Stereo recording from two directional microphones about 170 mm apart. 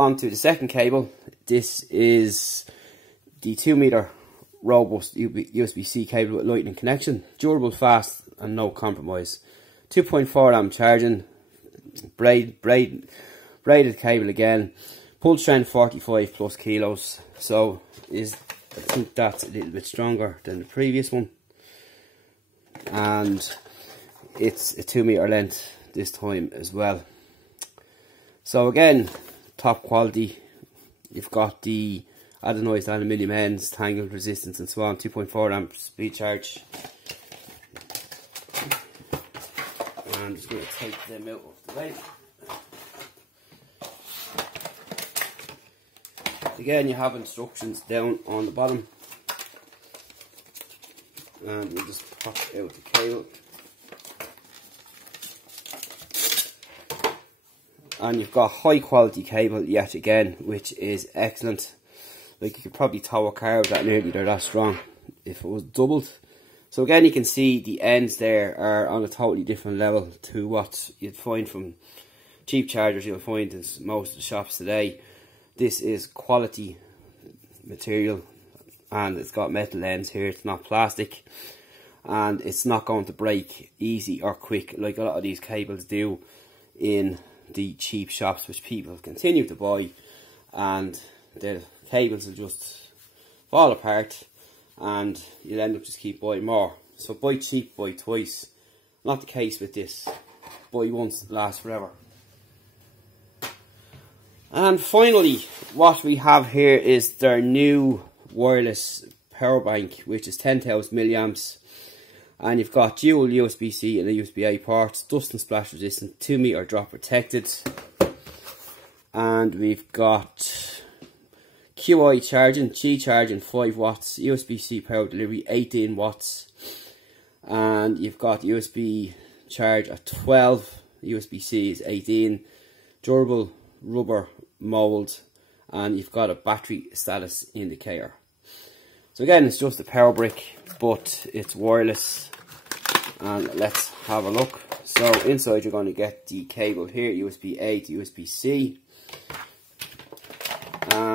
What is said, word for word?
On to the second cable. This is the two meter robust U S B C cable with lightning connection. Durable, fast and no compromise. two point four amp charging. Braid, braid, braided cable again. Pull strength forty-five plus kilos. So is I think that's a little bit stronger than the previous one. And it's a two meter length this time as well. So again, top quality. You've got the anodized aluminium ends, tangled resistance and so on. two point four amp speed charge. And I'm just going to take them out of the way. Again, you have instructions down on the bottom. And we'll just pop out the cable. And you've got high quality cable yet again, which is excellent. Like, you could probably tow a car with that nearly, they're that strong if it was doubled. So again, you can see the ends there are on a totally different level to what you'd find from cheap chargers you'll find in most of the shops today. This is quality material, and it's got metal ends here, it's not plastic, and it's not going to break easy or quick like a lot of these cables do in the cheap shops, which people continue to buy, and the cables will just fall apart and you'll end up just keep buying more. So buy cheap, buy twice. Not the case with this. Buy once, lasts forever. And finally, what we have here is their new wireless power bank, which is ten thousand milliamps, and you've got dual U S B C and a U S B A ports, dust and splash resistant, two meter drop protected, and we've got Q I charging, Qi charging five watts, U S B C power delivery eighteen watts, and you've got U S B charge at twelve, U S B C is eighteen, durable rubber mould, and you've got a battery status indicator. So again, it's just a power brick, but it's wireless, and let's have a look. So inside you're going to get the cable here, U S B A to U S B C.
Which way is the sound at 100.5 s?
30° right (ahead or behind).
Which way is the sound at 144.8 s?
10° right (ahead or behind).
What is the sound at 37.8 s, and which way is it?
Typewriter, 55° right (ahead or behind).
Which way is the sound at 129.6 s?
35° right (ahead or behind).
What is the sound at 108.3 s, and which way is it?
Speech, 35° right (ahead or behind).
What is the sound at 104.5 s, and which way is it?
Speech, 40° right (ahead or behind).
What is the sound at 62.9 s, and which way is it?
Speech, 10° right (ahead or behind).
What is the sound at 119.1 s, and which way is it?
Speech, 25° right (ahead or behind).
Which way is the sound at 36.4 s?
45° right (ahead or behind).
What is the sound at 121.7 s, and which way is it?
Speech, 30° right (ahead or behind).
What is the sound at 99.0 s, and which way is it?
Speech, 35° right (ahead or behind).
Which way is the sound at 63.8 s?
25° right (ahead or behind).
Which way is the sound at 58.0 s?
35° right (ahead or behind).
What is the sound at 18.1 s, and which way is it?
Speech, 35° right (ahead or behind).